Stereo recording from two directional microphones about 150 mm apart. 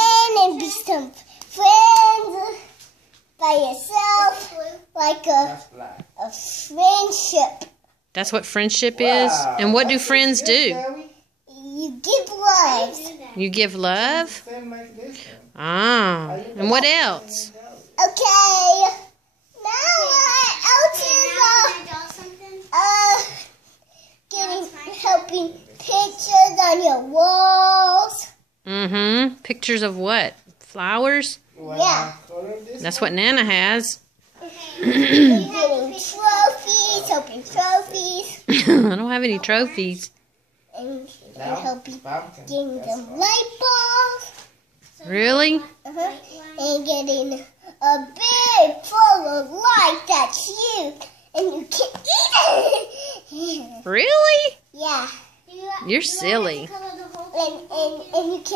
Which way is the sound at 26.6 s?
20° left (ahead or behind).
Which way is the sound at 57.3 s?
20° left (ahead or behind).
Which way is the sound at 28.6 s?
5° left (ahead or behind).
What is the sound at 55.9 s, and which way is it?
Speech, centre (ahead or behind).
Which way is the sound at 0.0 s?
40° left (ahead or behind).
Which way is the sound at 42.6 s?
15° left (ahead or behind).